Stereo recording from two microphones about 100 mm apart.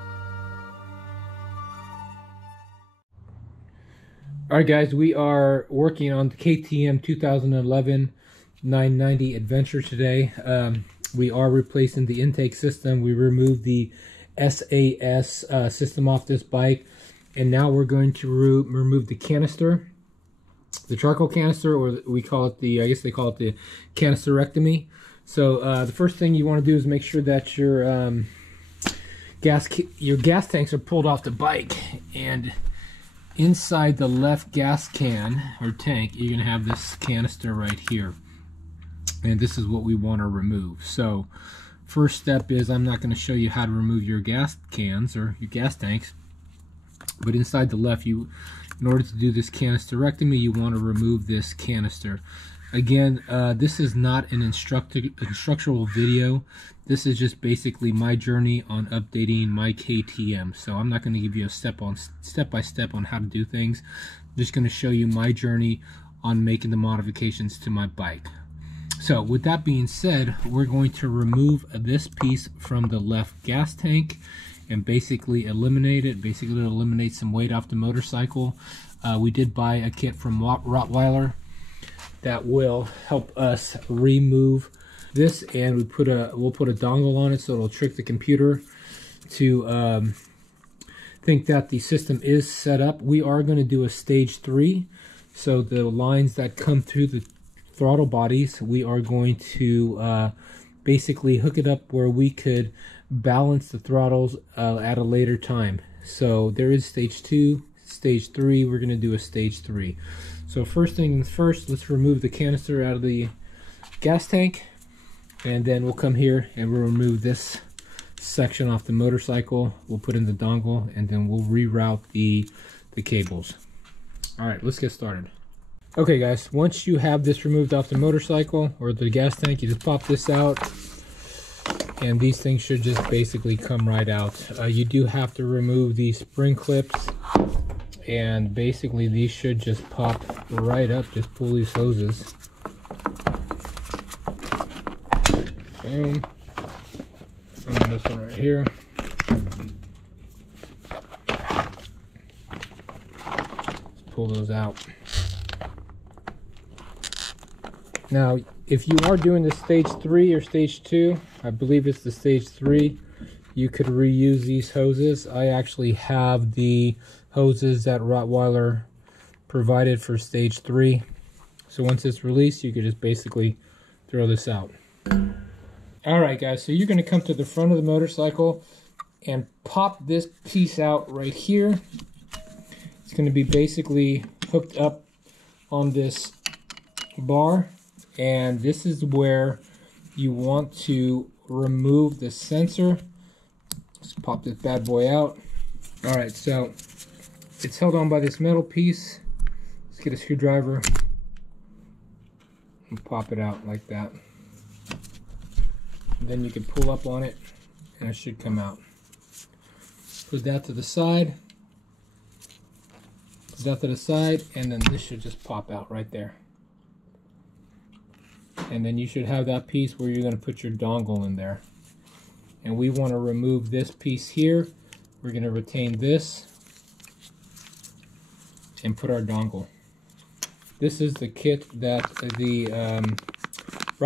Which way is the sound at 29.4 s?
35° right (ahead or behind).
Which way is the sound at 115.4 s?
35° right (ahead or behind).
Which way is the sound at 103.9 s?
30° right (ahead or behind).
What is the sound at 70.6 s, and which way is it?
Speech, 35° right (ahead or behind).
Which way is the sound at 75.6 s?
35° right (ahead or behind).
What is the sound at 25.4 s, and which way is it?
Speech, 35° right (ahead or behind).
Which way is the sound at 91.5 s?
30° right (ahead or behind).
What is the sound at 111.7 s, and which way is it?
Speech, 35° right (ahead or behind).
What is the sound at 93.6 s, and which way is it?
Speech, 30° right (ahead or behind).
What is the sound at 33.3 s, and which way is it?
Speech, 35° left (ahead or behind).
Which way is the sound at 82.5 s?
30° right (ahead or behind).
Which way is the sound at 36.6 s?
10° right (ahead or behind).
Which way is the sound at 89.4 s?
30° right (ahead or behind).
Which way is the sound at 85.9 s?
30° right (ahead or behind).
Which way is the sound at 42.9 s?
35° left (ahead or behind).